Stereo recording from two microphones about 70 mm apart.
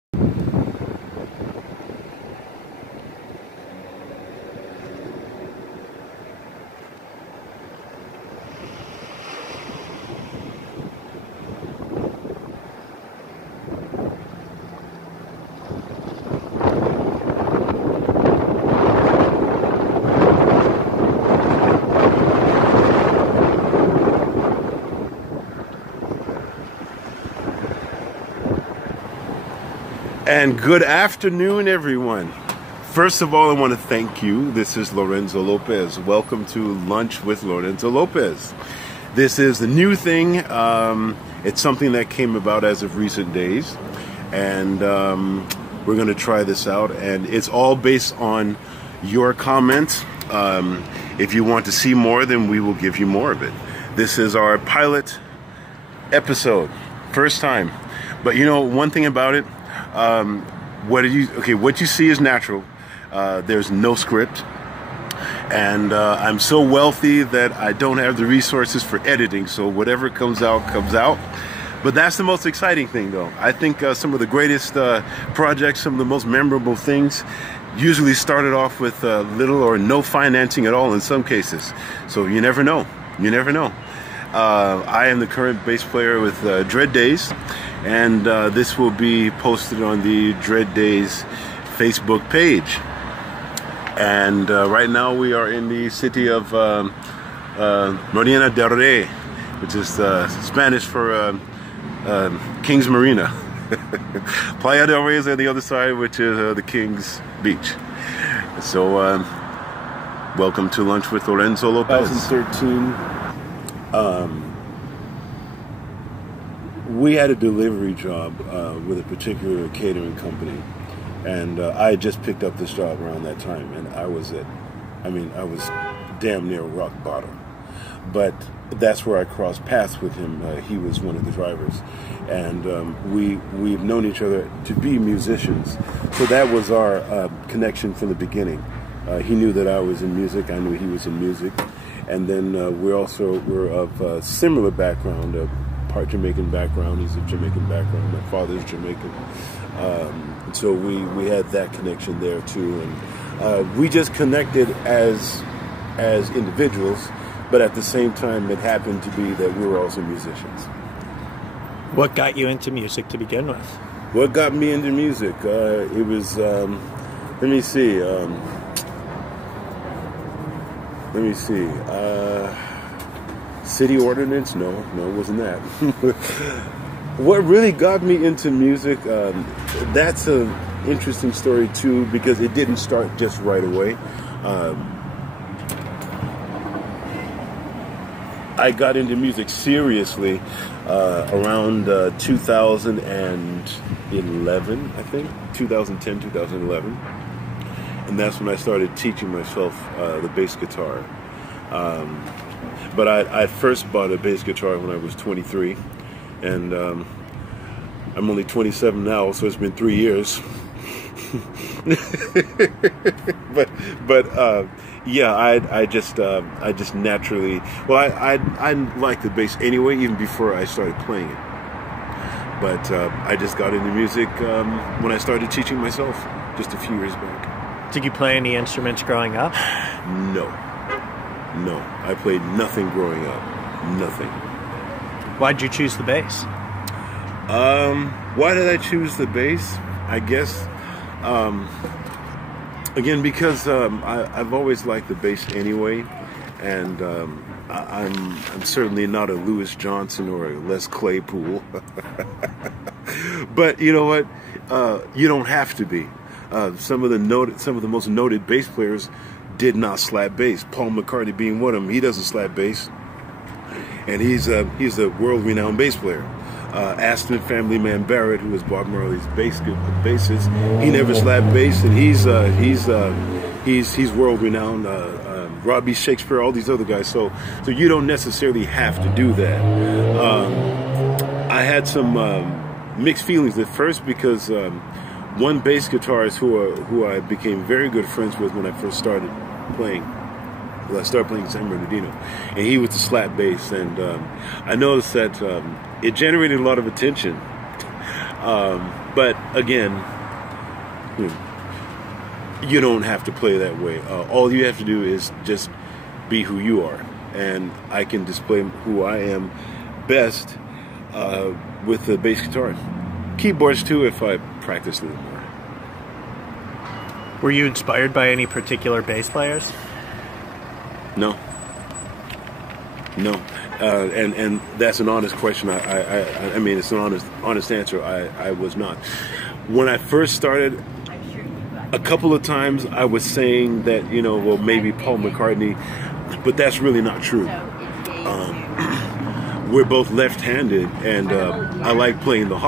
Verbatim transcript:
And good afternoon, everyone. First of all, I want to thank you. This is Lorenzo Lopez. Welcome to Lunch with Lorenzo Lopez. This is a new thing. Um, it's something that came about as of recent days. And um, we're going to try this out. And it's all based on your comments. Um, if you want to see more, then we will give you more of it. This is our pilot episode. First time. But you know, one thing about it, Um, what did you? Okay, what you see is natural. Uh, there's no script, and uh, I'm so wealthy that I don't have the resources for editing. So whatever comes out comes out. But that's the most exciting thing, though. I think uh, some of the greatest uh, projects, some of the most memorable things, usually started off with uh, little or no financing at all in some cases. So you never know. You never know. Uh, I am the current bass player with uh, Dread Days. And uh, this will be posted on the Dread Days Facebook page. And uh, right now we are in the city of um, uh, Marina del Rey, which is uh, Spanish for uh, uh, King's Marina. Playa del Rey is on the other side, which is uh, the King's Beach. So, uh, welcome to Lunch with Lorenzo Lopez. twenty thirteen. Um, We had a delivery job uh, with a particular catering company, and uh, I had just picked up this job around that time, and I was at, I mean, I was damn near rock bottom. But that's where I crossed paths with him. Uh, he was one of the drivers, and um, we we've known each other to be musicians, so that was our uh, connection from the beginning. Uh, he knew that I was in music. I knew he was in music, and then uh, we also were of uh, similar background. Uh, part Jamaican background. He's of Jamaican background. My father's Jamaican. Um, so we, we had that connection there too. And uh, we just connected as as individuals, but at the same time it happened to be that we were also musicians. What got you into music to begin with? What got me into music? Uh, it was, um, let me see. Um, let me see. Uh, City ordinance? No, no, it wasn't that. What really got me into music, um, that's an interesting story too, because it didn't start just right away. Um, I got into music seriously uh, around uh, two thousand eleven, I think, two thousand ten, two thousand eleven. And that's when I started teaching myself uh, the bass guitar. Um, but I, I first bought a bass guitar when I was twenty-three, and um, I'm only twenty-seven now, so it's been three years. but but uh, yeah, I I just uh, I just naturally well I I I liked the bass anyway, even before I started playing it. But uh, I just got into music um, when I started teaching myself just a few years back. Did you play any instruments growing up? No, no, I played nothing growing up, nothing. Why'd you choose the bass? Um, why did I choose the bass? I guess. Um, again, because um, I, I've always liked the bass anyway, and um, I, I'm I'm certainly not a Louis Johnson or a Les Claypool. But you know what? Uh, you don't have to be. Uh, some of the noted, some of the most noted bass players did not slap bass. Paul McCartney being one of them. He doesn't slap bass, and he's a he's a world-renowned bass player. Uh, Aston Family Man Barrett, who was Bob Marley's bass bassist, he never slapped bass, and he's uh, he's uh, he's he's world renowned. Uh, uh, Robbie Shakespeare, all these other guys. So so you don't necessarily have to do that. Um, I had some um, mixed feelings at first because um, one bass guitarist who are, who I became very good friends with when I first started playing. Well, I started playing San Bernardino, and he was the slap bass, and um, I noticed that um, it generated a lot of attention. Um, but again, you know, you don't have to play that way. Uh, all you have to do is just be who you are, and I can display who I am best uh, with the bass guitar. Keyboards too, if I practice a little more. Were you inspired by any particular bass players? No, no, uh, and and that's an honest question. I, I I mean, it's an honest honest answer. I I was not. When I first started, a couple of times I was saying that, you know, well, maybe Paul McCartney, but that's really not true. Um, we're both left-handed, and uh, I like playing the hard.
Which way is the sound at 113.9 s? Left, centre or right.
Centre.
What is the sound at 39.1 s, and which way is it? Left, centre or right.
Speech, centre.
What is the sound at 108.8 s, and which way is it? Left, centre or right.
Speech, centre.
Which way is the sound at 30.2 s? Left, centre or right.
Centre.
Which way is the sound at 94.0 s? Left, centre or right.
Centre.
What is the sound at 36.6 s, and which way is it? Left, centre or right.
Speech, centre.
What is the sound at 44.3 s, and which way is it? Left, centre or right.
Speech, centre.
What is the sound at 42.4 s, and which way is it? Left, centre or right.
Speech, centre.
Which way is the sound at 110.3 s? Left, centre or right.
Centre.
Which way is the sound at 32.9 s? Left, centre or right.
Centre.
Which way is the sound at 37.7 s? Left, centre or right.
Centre.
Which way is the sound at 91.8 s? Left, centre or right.
Centre.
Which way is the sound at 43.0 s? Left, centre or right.
Centre.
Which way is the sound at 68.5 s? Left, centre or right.
Centre.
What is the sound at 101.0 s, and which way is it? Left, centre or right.
Speech, centre.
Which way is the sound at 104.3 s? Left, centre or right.
Centre.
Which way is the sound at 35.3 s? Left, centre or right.
Centre.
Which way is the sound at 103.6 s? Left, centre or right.
Right.